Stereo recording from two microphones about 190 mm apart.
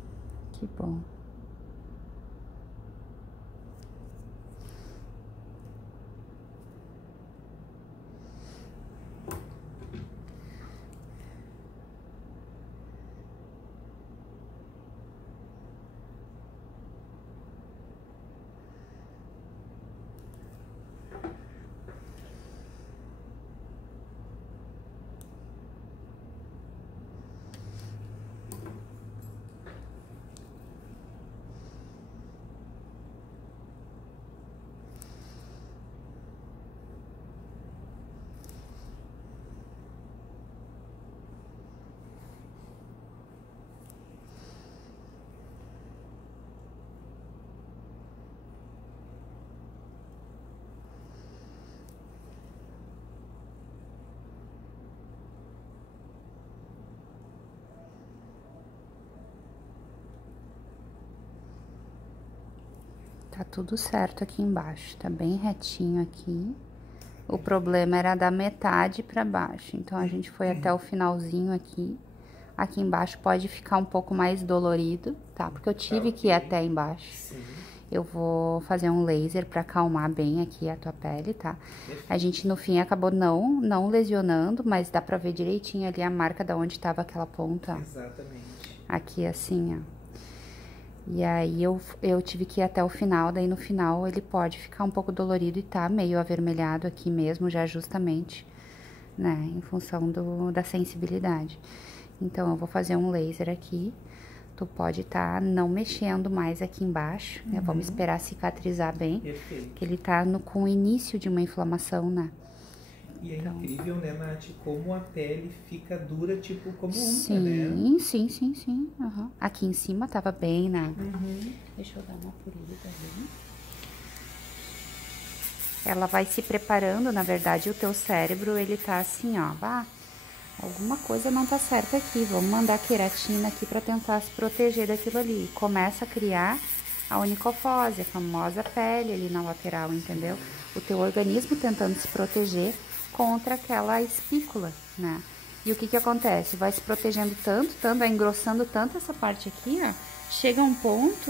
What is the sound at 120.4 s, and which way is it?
A woman's voice, 25° left (ahead or behind).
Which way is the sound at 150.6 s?
45° right (ahead or behind).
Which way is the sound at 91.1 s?
5° right (ahead or behind).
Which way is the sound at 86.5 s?
5° right (ahead or behind).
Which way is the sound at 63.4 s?
5° right (ahead or behind).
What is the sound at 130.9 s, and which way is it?
Speech, 25° right (ahead or behind).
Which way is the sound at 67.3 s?
Centre (ahead or behind).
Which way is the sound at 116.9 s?
5° right (ahead or behind).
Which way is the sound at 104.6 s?
Centre (ahead or behind).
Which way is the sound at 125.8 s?
Centre (ahead or behind).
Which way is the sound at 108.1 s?
5° right (ahead or behind).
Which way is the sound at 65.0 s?
10° right (ahead or behind).